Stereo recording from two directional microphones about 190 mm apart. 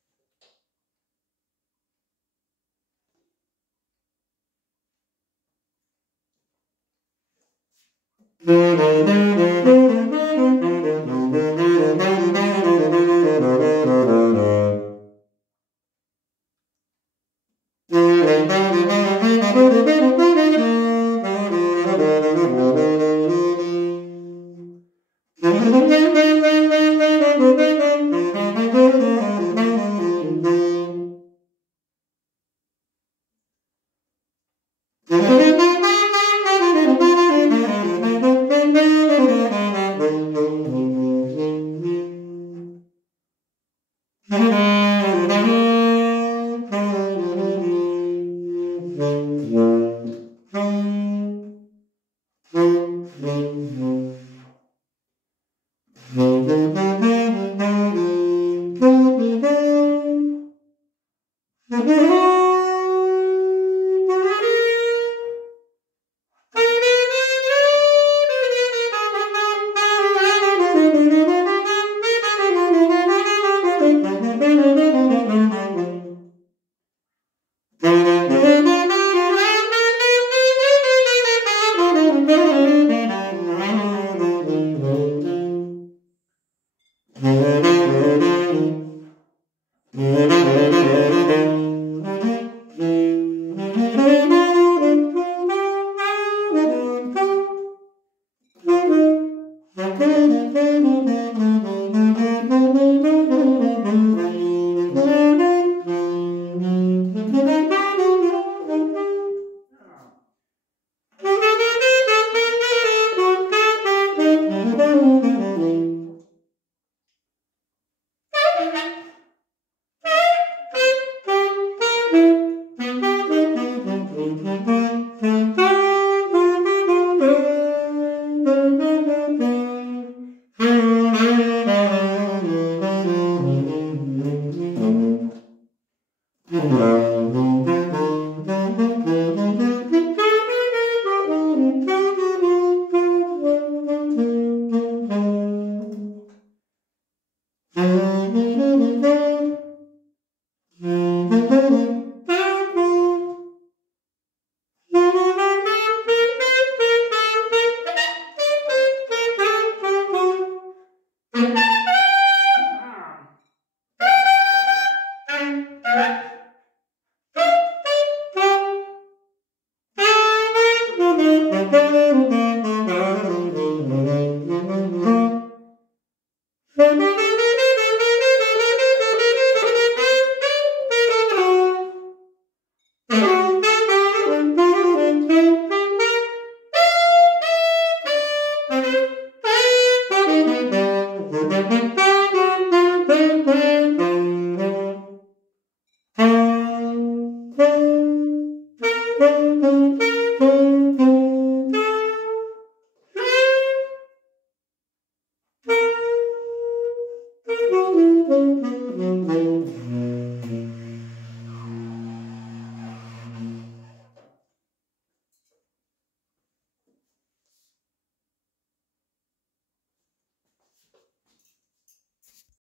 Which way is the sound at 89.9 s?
15° right (ahead or behind).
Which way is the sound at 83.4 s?
15° right (ahead or behind).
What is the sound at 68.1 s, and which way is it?
Saxophone, 15° right (ahead or behind).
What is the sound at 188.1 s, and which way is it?
Brass instrument, 15° right (ahead or behind).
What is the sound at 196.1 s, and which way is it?
Saxophone, 15° right (ahead or behind).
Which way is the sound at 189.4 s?
15° right (ahead or behind).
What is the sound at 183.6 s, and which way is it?
Saxophone, 15° right (ahead or behind).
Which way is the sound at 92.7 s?
15° right (ahead or behind).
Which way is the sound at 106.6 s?
10° right (ahead or behind).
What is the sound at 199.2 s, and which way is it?
Saxophone, 15° right (ahead or behind).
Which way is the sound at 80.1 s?
15° right (ahead or behind).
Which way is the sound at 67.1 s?
15° right (ahead or behind).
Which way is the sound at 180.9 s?
15° right (ahead or behind).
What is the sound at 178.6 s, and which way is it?
Music, 15° right (ahead or behind).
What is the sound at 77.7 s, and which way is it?
Saxophone, 15° right (ahead or behind).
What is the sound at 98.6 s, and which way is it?
Saxophone, 15° right (ahead or behind).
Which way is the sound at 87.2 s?
15° right (ahead or behind).